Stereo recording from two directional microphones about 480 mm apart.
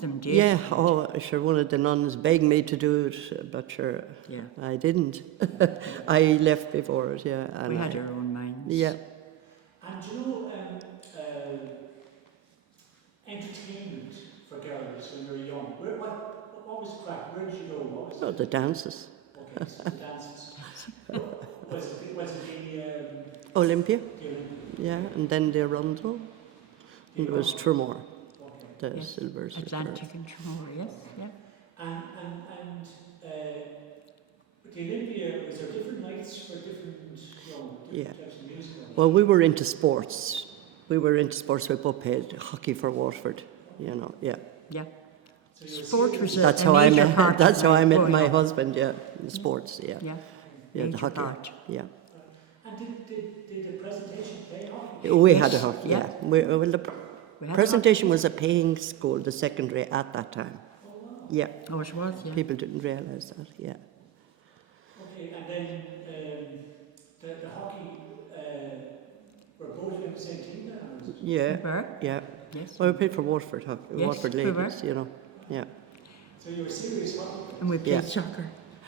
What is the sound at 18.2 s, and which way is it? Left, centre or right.
A man's voice, right.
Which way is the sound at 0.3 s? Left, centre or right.
Right.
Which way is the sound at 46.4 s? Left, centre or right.
Right.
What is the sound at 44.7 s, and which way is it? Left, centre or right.
Speech, left.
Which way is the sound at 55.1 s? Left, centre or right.
Right.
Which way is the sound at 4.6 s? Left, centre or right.
Right.